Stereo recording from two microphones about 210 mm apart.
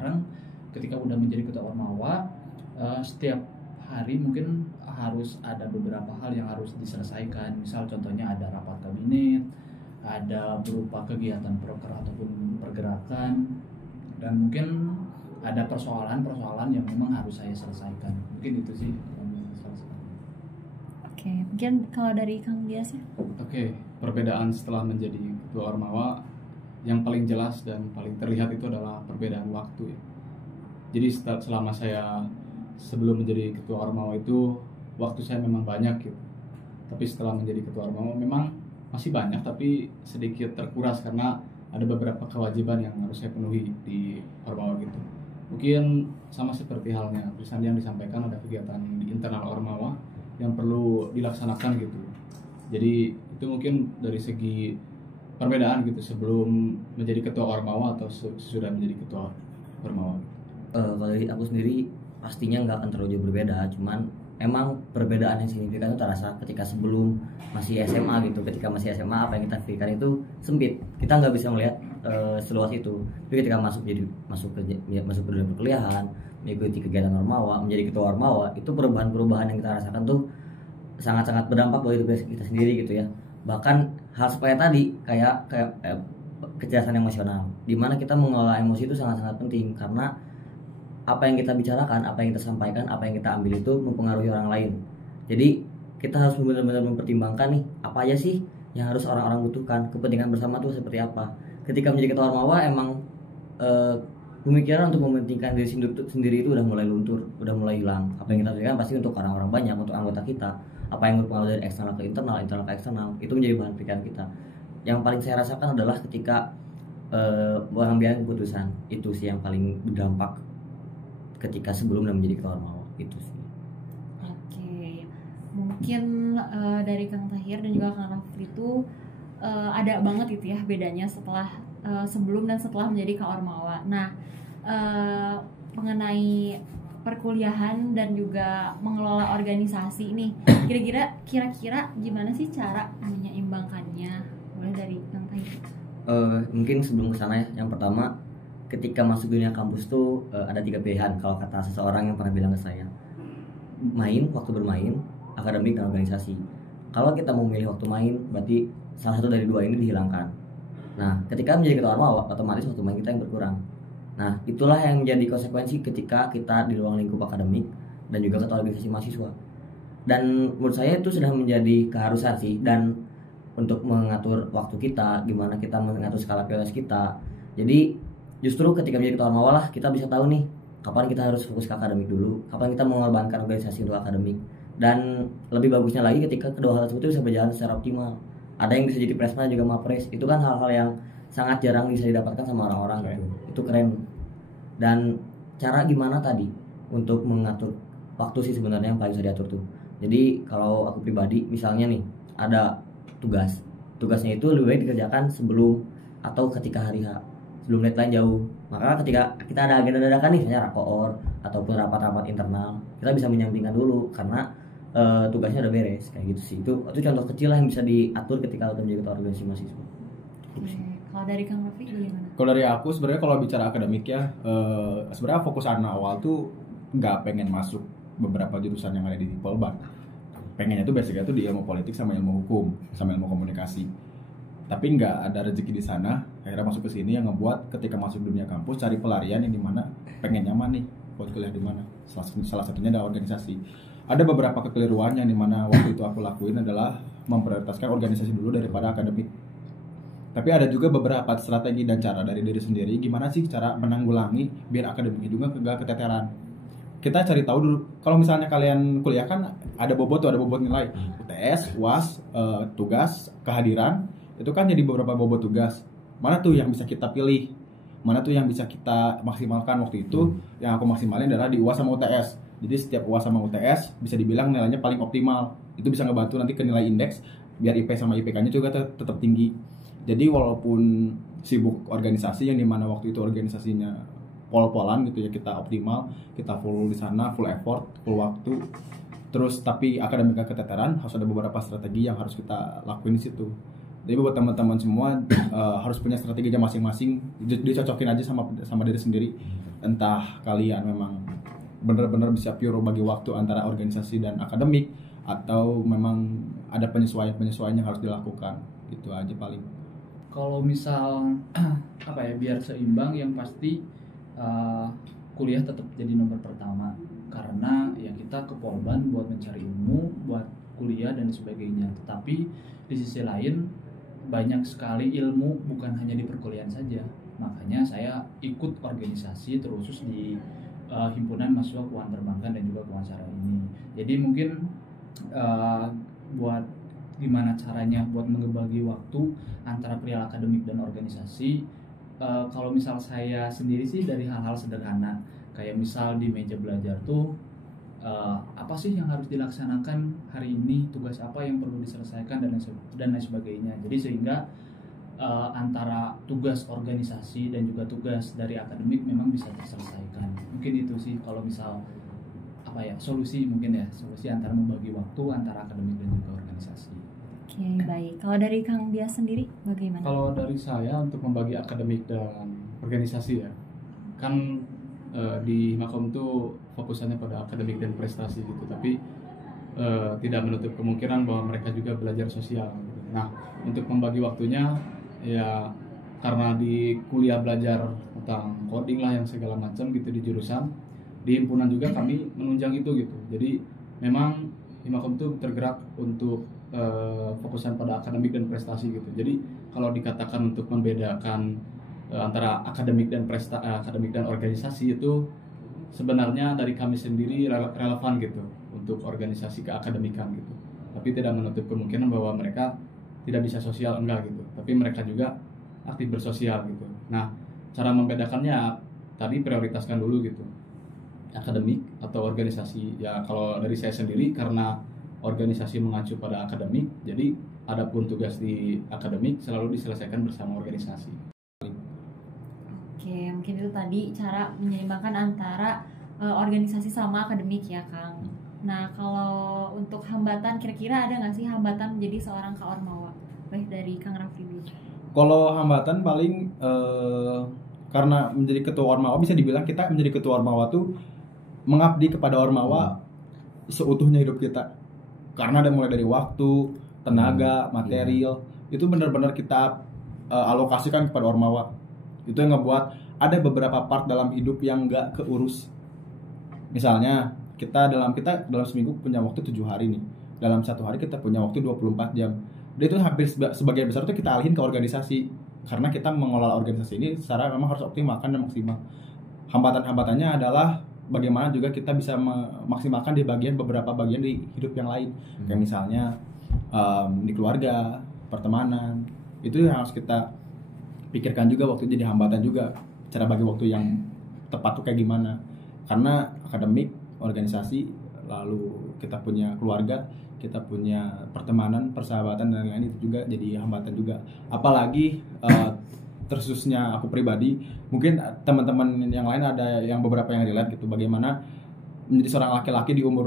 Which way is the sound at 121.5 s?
45° left (ahead or behind).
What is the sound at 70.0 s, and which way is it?
Speech, 45° left (ahead or behind).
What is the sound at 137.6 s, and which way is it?
A woman's voice, 45° right (ahead or behind).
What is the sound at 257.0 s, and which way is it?
Speech, 30° left (ahead or behind).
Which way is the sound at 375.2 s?
30° left (ahead or behind).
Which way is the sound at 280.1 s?
30° left (ahead or behind).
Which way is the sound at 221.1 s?
45° right (ahead or behind).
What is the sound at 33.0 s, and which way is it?
Speech, 30° left (ahead or behind).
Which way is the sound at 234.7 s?
30° left (ahead or behind).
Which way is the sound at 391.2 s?
35° left (ahead or behind).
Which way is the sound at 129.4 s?
40° right (ahead or behind).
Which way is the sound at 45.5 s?
35° left (ahead or behind).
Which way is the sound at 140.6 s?
45° right (ahead or behind).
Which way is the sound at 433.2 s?
45° right (ahead or behind).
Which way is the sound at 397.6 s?
35° left (ahead or behind).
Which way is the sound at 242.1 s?
30° left (ahead or behind).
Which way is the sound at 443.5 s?
45° right (ahead or behind).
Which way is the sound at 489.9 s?
30° left (ahead or behind).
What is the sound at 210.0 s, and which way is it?
Speech, 45° left (ahead or behind).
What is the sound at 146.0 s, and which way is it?
Speech, 45° left (ahead or behind).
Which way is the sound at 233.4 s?
30° left (ahead or behind).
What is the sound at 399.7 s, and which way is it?
Speech, 35° left (ahead or behind).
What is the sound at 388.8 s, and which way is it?
Speech, 30° left (ahead or behind).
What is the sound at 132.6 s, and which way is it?
A woman's voice, 45° right (ahead or behind).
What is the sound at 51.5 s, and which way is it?
A man's voice, 30° left (ahead or behind).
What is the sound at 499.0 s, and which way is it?
Speech, 30° left (ahead or behind).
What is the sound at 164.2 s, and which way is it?
Speech, 45° left (ahead or behind).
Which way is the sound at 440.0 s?
40° right (ahead or behind).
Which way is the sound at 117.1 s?
45° left (ahead or behind).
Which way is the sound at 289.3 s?
30° left (ahead or behind).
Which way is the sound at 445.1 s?
30° left (ahead or behind).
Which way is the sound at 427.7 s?
35° left (ahead or behind).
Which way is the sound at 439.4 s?
40° right (ahead or behind).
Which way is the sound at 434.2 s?
45° right (ahead or behind).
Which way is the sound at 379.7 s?
35° left (ahead or behind).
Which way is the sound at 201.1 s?
45° left (ahead or behind).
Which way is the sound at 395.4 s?
35° left (ahead or behind).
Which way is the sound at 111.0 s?
45° left (ahead or behind).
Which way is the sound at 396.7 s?
35° left (ahead or behind).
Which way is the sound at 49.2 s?
35° left (ahead or behind).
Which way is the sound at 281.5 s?
30° left (ahead or behind).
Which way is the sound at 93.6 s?
45° left (ahead or behind).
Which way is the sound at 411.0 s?
35° left (ahead or behind).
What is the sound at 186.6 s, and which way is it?
A man's voice, 45° left (ahead or behind).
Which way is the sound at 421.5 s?
35° left (ahead or behind).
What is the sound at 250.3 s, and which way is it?
A man's voice, 30° left (ahead or behind).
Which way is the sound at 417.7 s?
30° left (ahead or behind).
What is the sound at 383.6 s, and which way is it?
Speech, 35° left (ahead or behind).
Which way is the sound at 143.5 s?
40° right (ahead or behind).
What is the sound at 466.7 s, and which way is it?
Speech, 30° left (ahead or behind).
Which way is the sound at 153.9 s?
45° left (ahead or behind).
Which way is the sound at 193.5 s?
45° left (ahead or behind).